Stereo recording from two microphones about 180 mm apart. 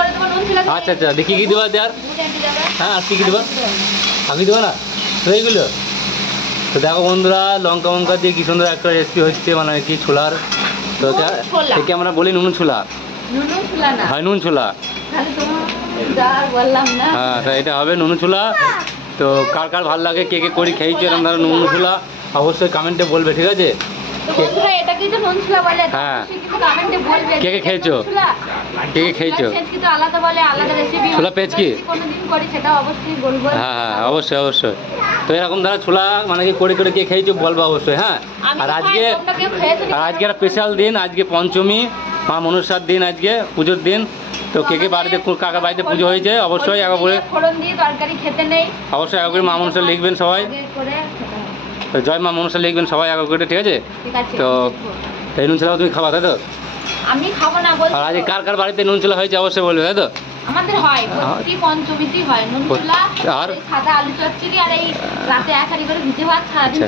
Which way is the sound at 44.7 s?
15° left (ahead or behind).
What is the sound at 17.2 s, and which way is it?
A man's voice, 10° left (ahead or behind).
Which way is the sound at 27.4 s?
5° left (ahead or behind).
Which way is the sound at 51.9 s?
15° left (ahead or behind).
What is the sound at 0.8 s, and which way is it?
Speech, 20° left (ahead or behind).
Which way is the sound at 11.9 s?
20° left (ahead or behind).